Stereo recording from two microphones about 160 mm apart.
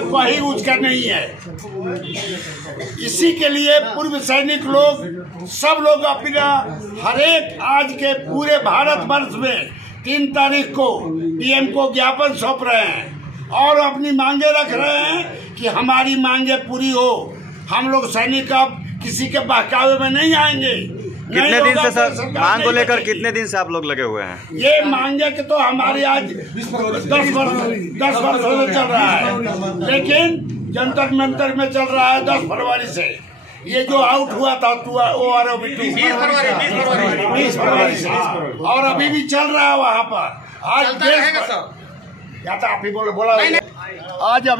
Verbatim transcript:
वही उसका नहीं है। इसी के लिए पूर्व सैनिक लोग सब लोग अपना हरेक आज के पूरे भारत वर्ष में तीन तारीख को पीएम को ज्ञापन सौंप रहे हैं और अपनी मांगे रख रहे हैं कि हमारी मांगे पूरी हो। हम लोग सैनिक अब किसी के बहकावे में नहीं आएंगे। कितने दिन से सर मांग को लेकर कितने दिन से आप लोग लगे हुए हैं? ये मांगे कि तो हमारे आज दस वर्ष दस वर्ष से चल रहा है, लेकिन जंतर मंतर में चल रहा है दस फरवरी से। ये जो आउट हुआ था वो आर ओ बी बीस फरवरी बीस फरवरी से और अभी भी चल रहा है वहाँ पर। आज या तो आप ही बोलो बोला आज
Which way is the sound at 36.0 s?
90° right.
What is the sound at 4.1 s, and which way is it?
A man's voice, 45° right (ahead or behind).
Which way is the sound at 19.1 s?
10° right (ahead or behind).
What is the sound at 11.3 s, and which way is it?
A man's voice, 45° right (ahead or behind).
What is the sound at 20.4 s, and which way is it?
A man's voice, 45° right (ahead or behind).